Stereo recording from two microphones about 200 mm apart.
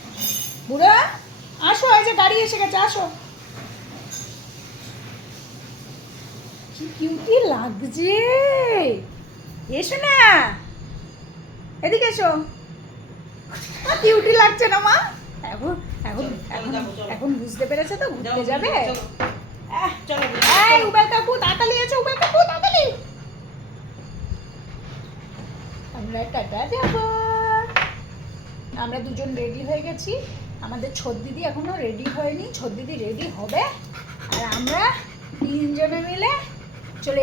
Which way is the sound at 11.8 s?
15° left (ahead or behind).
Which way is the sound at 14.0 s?
15° left (ahead or behind).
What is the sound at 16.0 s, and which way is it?
Speech, 10° left (ahead or behind).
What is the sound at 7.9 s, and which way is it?
A woman's voice, 15° left (ahead or behind).